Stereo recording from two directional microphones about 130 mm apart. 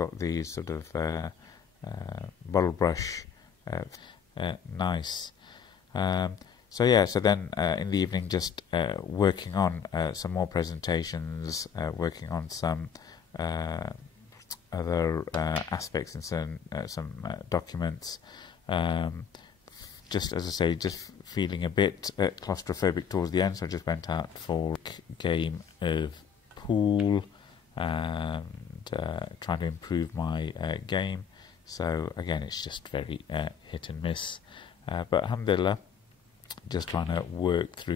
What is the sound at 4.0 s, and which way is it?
Speech, 35° left (ahead or behind).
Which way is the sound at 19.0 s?
30° left (ahead or behind).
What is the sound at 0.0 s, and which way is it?
Speech, 25° left (ahead or behind).